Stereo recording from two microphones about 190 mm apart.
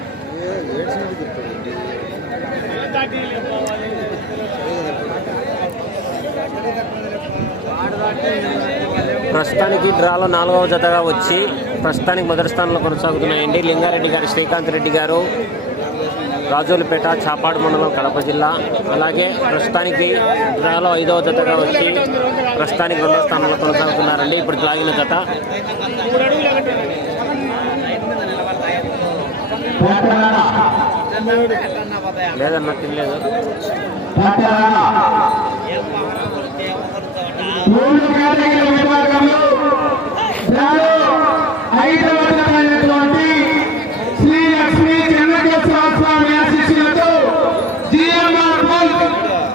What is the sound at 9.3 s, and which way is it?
Speech, 15° left (ahead or behind).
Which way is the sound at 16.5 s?
15° left (ahead or behind).